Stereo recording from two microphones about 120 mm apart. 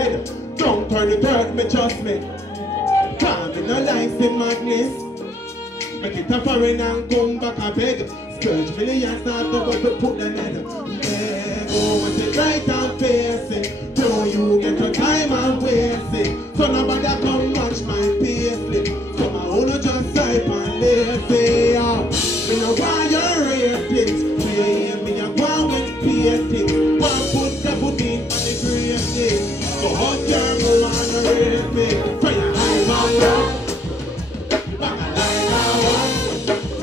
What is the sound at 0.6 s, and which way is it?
Music, 25° left (ahead or behind).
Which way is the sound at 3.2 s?
25° left (ahead or behind).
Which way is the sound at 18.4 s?
25° left (ahead or behind).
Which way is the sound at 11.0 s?
20° left (ahead or behind).